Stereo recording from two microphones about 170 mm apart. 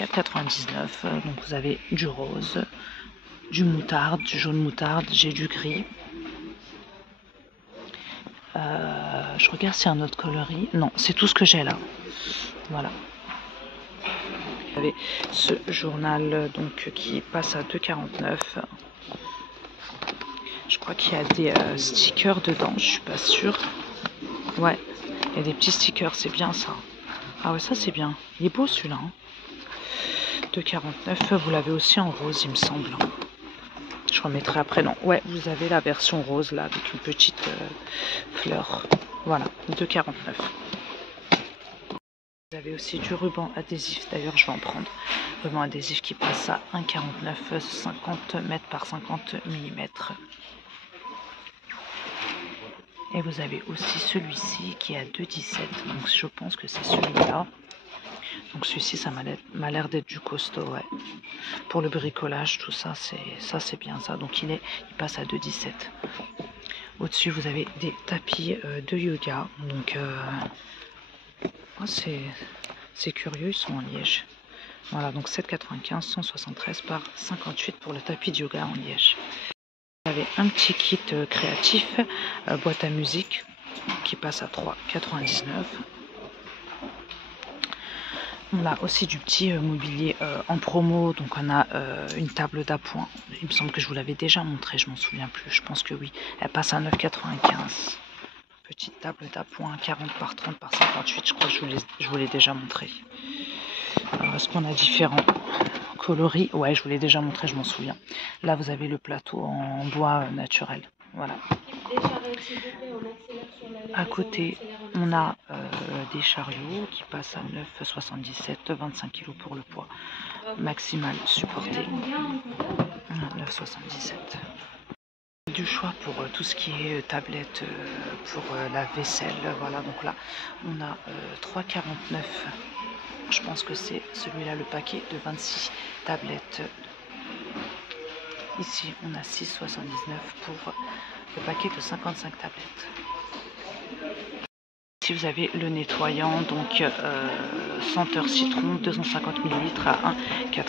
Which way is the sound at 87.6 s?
5° right (ahead or behind).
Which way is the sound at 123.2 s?
15° right (ahead or behind).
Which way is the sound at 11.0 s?
5° left (ahead or behind).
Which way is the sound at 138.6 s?
5° right (ahead or behind).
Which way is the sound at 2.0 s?
25° left (ahead or behind).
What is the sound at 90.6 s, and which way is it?
Speech, 15° right (ahead or behind).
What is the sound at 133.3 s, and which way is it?
Speech, 5° left (ahead or behind).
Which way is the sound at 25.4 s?
5° left (ahead or behind).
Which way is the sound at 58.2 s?
Centre (ahead or behind).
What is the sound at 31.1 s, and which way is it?
Speech, 5° left (ahead or behind).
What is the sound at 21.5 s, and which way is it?
Speech, 20° right (ahead or behind).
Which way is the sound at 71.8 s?
5° right (ahead or behind).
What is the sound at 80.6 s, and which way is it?
Speech, 5° right (ahead or behind).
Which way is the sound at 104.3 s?
35° right (ahead or behind).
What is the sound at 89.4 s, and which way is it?
Speech, centre (ahead or behind).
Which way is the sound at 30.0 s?
5° right (ahead or behind).